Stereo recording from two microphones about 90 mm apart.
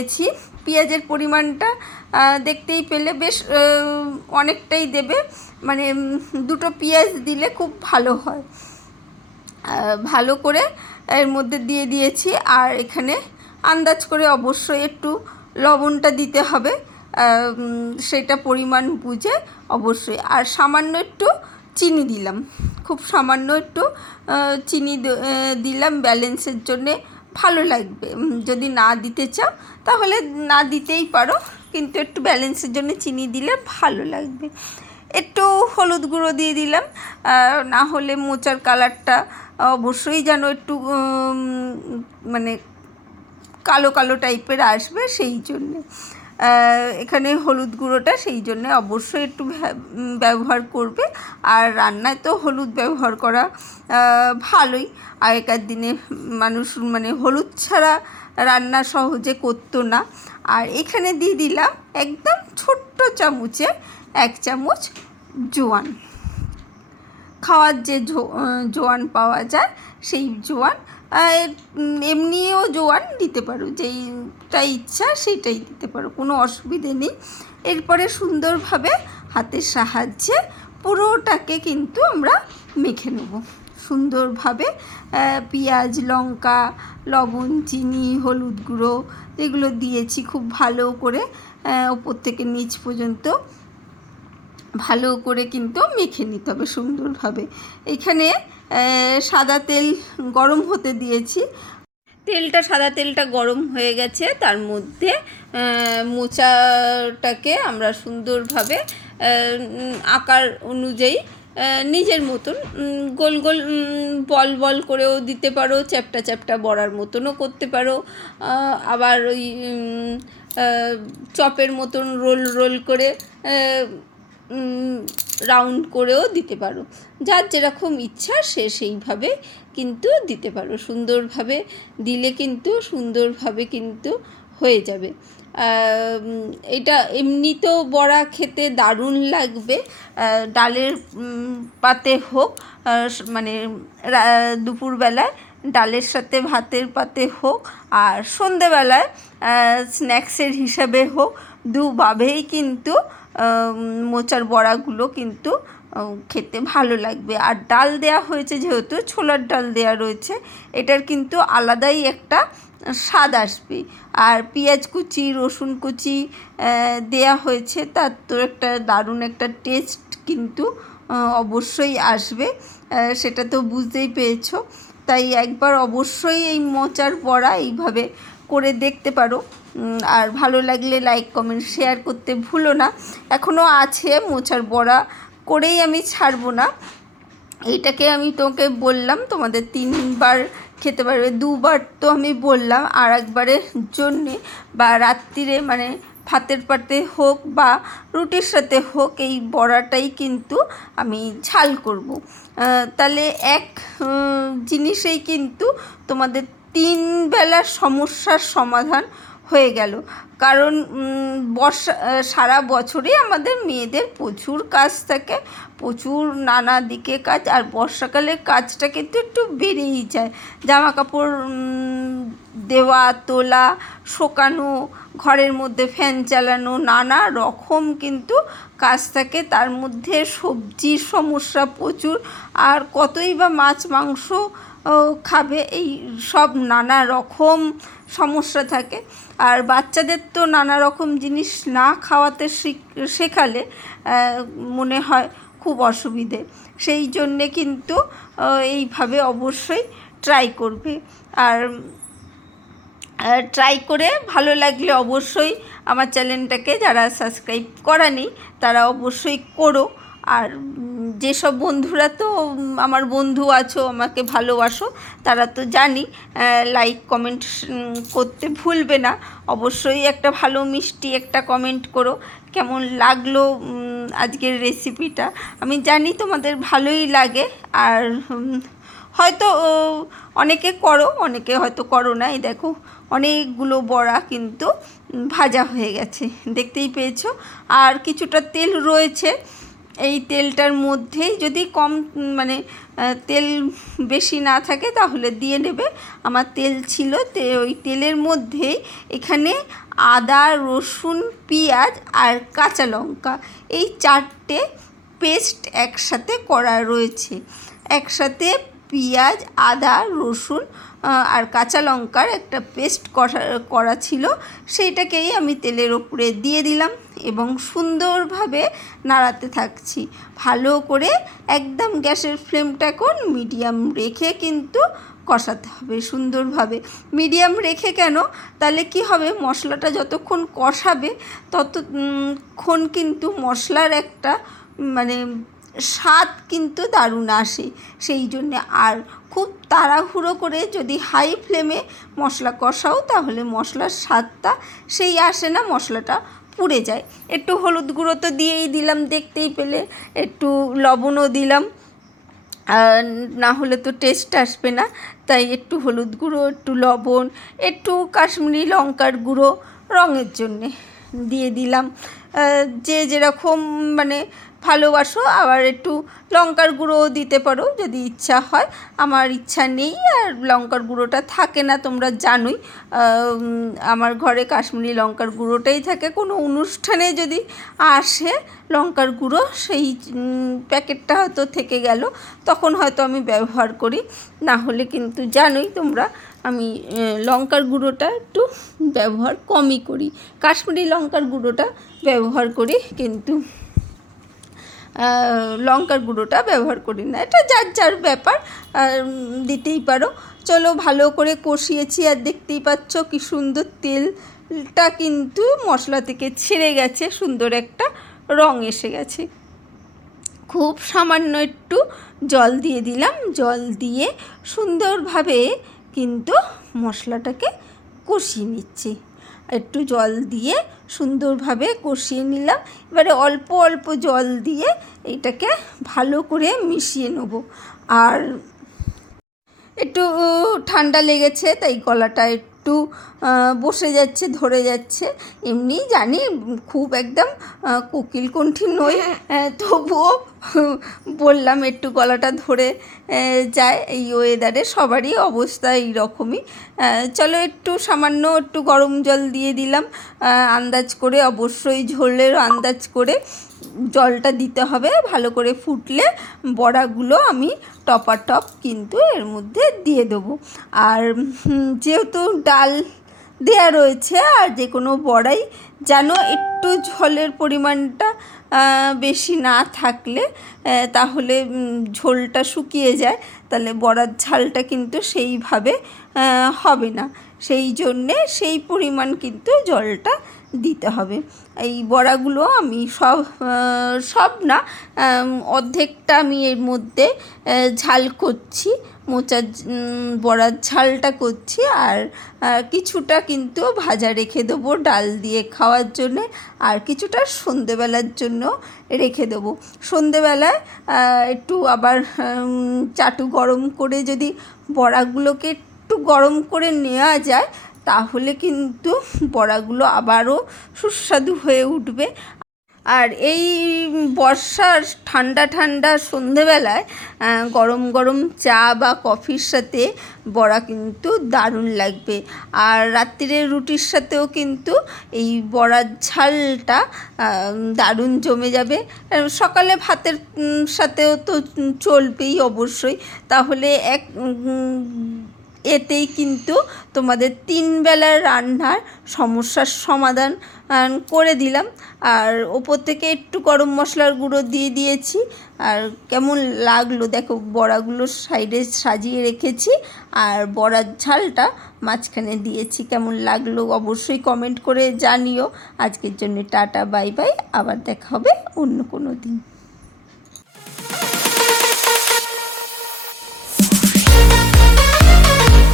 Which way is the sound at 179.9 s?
40° left (ahead or behind).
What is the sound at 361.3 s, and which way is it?
A woman's voice, 25° left (ahead or behind).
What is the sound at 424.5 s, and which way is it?
A woman's voice, 35° left (ahead or behind).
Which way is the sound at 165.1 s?
30° left (ahead or behind).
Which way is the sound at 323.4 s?
40° left (ahead or behind).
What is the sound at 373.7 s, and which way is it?
Speech, 30° left (ahead or behind).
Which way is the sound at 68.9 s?
40° left (ahead or behind).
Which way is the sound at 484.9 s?
40° left (ahead or behind).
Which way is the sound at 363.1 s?
5° right (ahead or behind).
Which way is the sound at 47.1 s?
35° left (ahead or behind).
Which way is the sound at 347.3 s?
20° left (ahead or behind).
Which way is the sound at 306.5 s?
35° left (ahead or behind).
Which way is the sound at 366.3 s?
25° left (ahead or behind).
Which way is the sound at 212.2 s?
40° left (ahead or behind).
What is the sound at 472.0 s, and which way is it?
A woman's voice, 25° left (ahead or behind).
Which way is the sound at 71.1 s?
50° left (ahead or behind).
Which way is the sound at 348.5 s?
25° left (ahead or behind).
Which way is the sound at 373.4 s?
20° left (ahead or behind).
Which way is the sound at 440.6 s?
50° left (ahead or behind).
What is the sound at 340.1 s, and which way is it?
A woman's voice, 25° left (ahead or behind).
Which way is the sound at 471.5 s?
15° left (ahead or behind).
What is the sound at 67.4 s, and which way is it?
A woman's voice, 45° left (ahead or behind).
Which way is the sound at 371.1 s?
35° left (ahead or behind).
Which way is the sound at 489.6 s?
30° left (ahead or behind).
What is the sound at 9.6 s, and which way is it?
A woman's voice, 35° left (ahead or behind).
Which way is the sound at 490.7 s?
15° left (ahead or behind).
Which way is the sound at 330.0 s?
30° left (ahead or behind).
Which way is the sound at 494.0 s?
50° left (ahead or behind).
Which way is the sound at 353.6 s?
25° left (ahead or behind).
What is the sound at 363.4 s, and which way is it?
A woman's voice, 20° left (ahead or behind).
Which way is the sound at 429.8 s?
50° left (ahead or behind).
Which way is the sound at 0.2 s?
40° left (ahead or behind).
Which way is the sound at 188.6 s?
35° left (ahead or behind).